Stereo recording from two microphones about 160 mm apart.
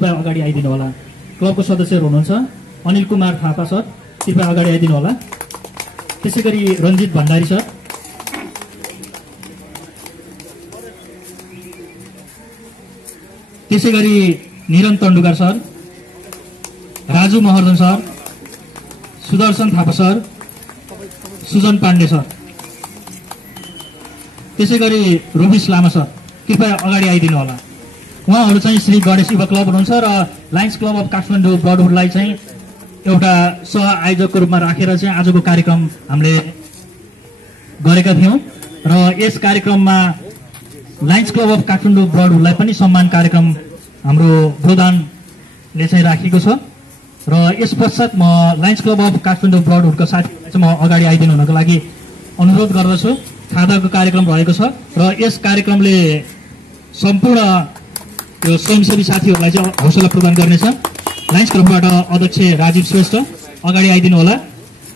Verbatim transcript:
अगाडि आइदिनु होला। क्लबको सदस्यहरू हुनुहुन्छ अनिल कुमार थापा सर, कृपया अगाडि आइदिनु होला। त्यसैगरी रञ्जित भण्डारी सर, त्यसैगरी निरन Tandukar sir, Raju Maharjan sir, Sudarshan Thapa sir, Sujan Pandey sir, त्यसैगरी रुबिस लामा सर, कृपया अगाडि आइदिनु होला। उहाँहरू चाहिँ श्री गणेश युवा क्लब हुनुहुन्छ र लायन्स क्लब अफ काठमाडौँ ब्रडहुडलाई चाहिँ एउटा सह आयोजकको रूपमा राखेर चाहिँ आजको कार्यक्रम हामीले गरेका थियौँ र यस कार्यक्रममा लायन्स क्लब अफ काठमाडौँ ब्रडहुडलाई पनि सम्मान कार्यक्रम हाम्रो गोदानले चाहिँ राखेको छ र यस पश्चात म लायन्स क्लब अफ काठमाडौँ ब्रडहुडका साथीहरूलाई चाहिँ म अगाडि आइदिनु हुनको लागि अनुरोध गर्दछु। खादाको कार्यक्रम रहेको छ र यस कार्यक्रमले सम्पूर्ण यो स्वयंसेवी साथीहरूलाई चाहिँ हौसला प्रदान गर्नेछ। लायन्स क्लबबाट अध्यक्ष राजीव श्रेष्ठ अगाडि आइदिनु होला।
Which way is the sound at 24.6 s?
45° left (ahead or behind).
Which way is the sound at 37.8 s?
25° left (ahead or behind).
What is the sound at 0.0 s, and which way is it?
A man's voice, 40° left (ahead or behind).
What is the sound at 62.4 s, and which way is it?
A man's voice, 40° left (ahead or behind).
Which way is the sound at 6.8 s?
45° left (ahead or behind).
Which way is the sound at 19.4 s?
30° left (ahead or behind).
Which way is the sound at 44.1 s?
30° left (ahead or behind).